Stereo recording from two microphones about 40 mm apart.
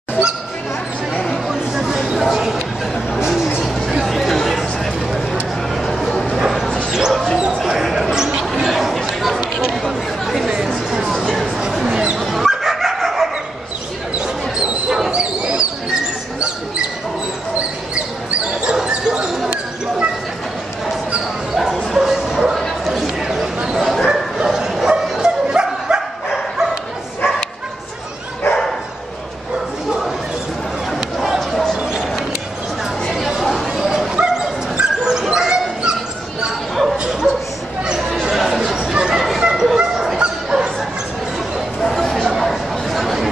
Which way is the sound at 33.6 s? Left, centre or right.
Centre.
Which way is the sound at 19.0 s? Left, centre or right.
Right.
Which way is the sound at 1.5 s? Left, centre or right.
Centre.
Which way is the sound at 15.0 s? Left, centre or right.
Right.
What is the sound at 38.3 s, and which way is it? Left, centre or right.
Chatter, centre.